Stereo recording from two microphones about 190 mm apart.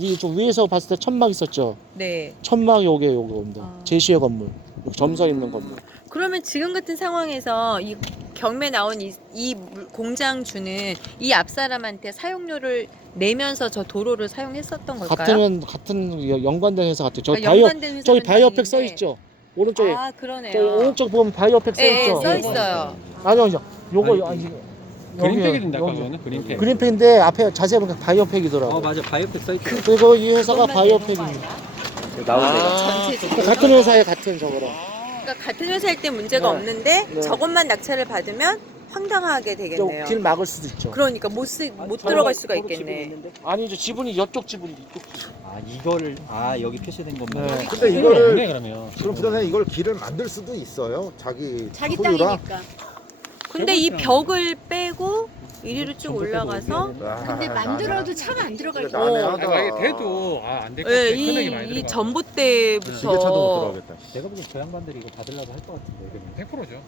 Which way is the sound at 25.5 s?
35° left (ahead or behind).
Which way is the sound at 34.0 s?
45° right (ahead or behind).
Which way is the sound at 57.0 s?
15° left (ahead or behind).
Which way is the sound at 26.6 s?
15° right (ahead or behind).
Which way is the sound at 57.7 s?
45° right (ahead or behind).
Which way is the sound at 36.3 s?
10° right (ahead or behind).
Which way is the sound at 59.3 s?
50° left (ahead or behind).